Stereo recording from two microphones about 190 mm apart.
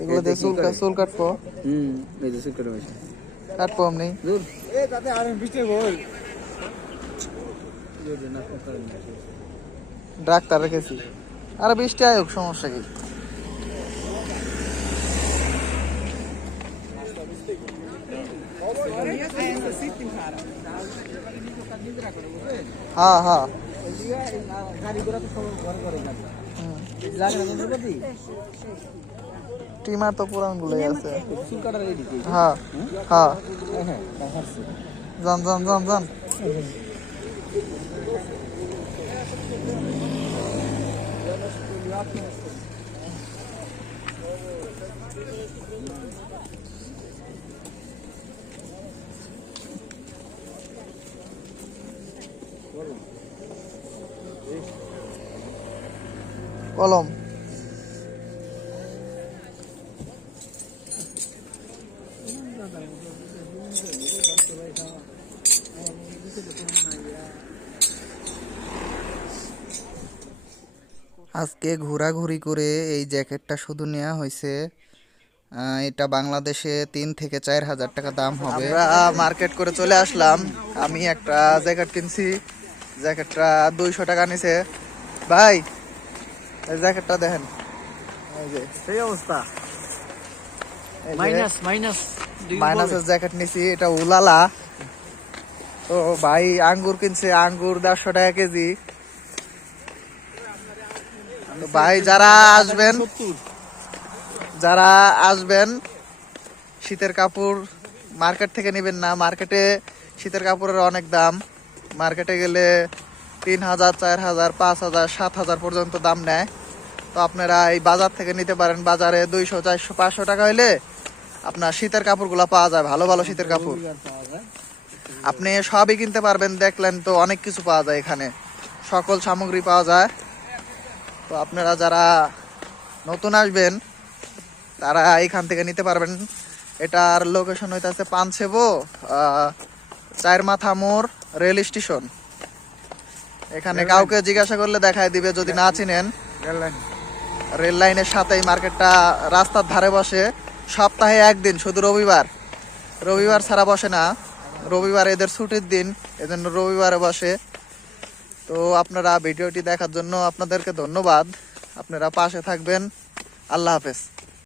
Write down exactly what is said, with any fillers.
এগুলো দিয়ে চুল চুল কাটবো। হুম এই যে চুল কাটবো কাটবো আমি দূর এ তাতে আর বিস্তে বল জোরে না কথা না ডাক্তার রেখেছি আর বৃষ্টি আয়োগ সমস্যা কি হ্যাঁ হ্যাঁ টিমার তো পুরান গুলো আছে হ্যাঁ হ্যাঁ যান যান যান যান কলম আজকে ঘোরাঘুরি করে এই জ্যাকেটটা শুধু নেওয়া হয়েছে এটা বাংলাদেশে তিন থেকে চার হাজার টাকা দাম হবে। আমরা মার্কেট করে চলে আসলাম। আমি একটা জ্যাকেট কিনছি, জ্যাকেটটা দুইশো টাকা নিছে। ভাই এই জ্যাকেটটা দেখেন, এই যে সেই অবস্থা, মাইনাস মাইনাস মাইনাসের জ্যাকেট নিছি। এটা উলালা। তো ভাই আঙ্গুর কিনছে, আঙ্গুর দেড়শো টাকা কেজি। ভাই যারা আসবেন যারা আসবেন শীতের কাপড় মার্কেট থেকে নেবেন না। মার্কেটে শীতের কাপড়ের অনেক দাম। মার্কেটে গেলে তিন হাজার চার হাজার পাঁচ হাজার সাত হাজার পর্যন্ত দাম নেয়। তো আপনারা এই বাজার থেকে নিতে পারেন। বাজারে দুইশো চারশো পাঁচশো টাকা হইলে আপনার শীতের কাপড়গুলো পাওয়া যায়, ভালো ভালো শীতের কাপড় আপনি সবই কিনতে পারবেন। দেখলেন তো অনেক কিছু পাওয়া যায় এখানে, সকল সামগ্রী পাওয়া যায়। তো আপনারা যারা নতুন আসবেন তারা এইখান থেকে নিতে পারবেন। এটার লোকেশন হইতেছে পানসেবো চার মাথা মোড় রেল স্টেশন। এখানে কাউকে জিজ্ঞাসা করলে দেখায় দিবে যদি না চিনেন। রেল লাইনের সাথেই মার্কেটটা, রাস্তার ধারে বসে। সপ্তাহে একদিন, শুধু রবিবার, রবিবার ছাড়া বসে না। রবিবার এদের ছুটির দিন, এজন্য রবিবারে বসে। তো আপনারা ভিডিওটি দেখার জন্য আপনাদেরকে ধন্যবাদ। আপনারা পাশে থাকবেন। আল্লাহ হাফেজ।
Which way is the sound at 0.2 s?
10° right (ahead or behind).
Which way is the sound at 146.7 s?
60° left (ahead or behind).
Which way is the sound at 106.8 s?
Centre (ahead or behind).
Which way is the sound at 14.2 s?
Centre (ahead or behind).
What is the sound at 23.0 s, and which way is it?
Speech, 15° right (ahead or behind).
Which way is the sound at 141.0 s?
Centre (ahead or behind).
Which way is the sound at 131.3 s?
Centre (ahead or behind).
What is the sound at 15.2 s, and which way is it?
Vehicle, 45° left (ahead or behind).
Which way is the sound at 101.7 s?
Centre (ahead or behind).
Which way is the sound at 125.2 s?
Centre (ahead or behind).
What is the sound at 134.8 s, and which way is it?
Speech, centre (ahead or behind).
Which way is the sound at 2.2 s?
70° right (ahead or behind).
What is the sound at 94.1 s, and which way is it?
Speech, 15° left (ahead or behind).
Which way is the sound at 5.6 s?
35° left (ahead or behind).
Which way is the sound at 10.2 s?
10° right (ahead or behind).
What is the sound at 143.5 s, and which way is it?
Speech, centre (ahead or behind).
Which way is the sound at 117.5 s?
Centre (ahead or behind).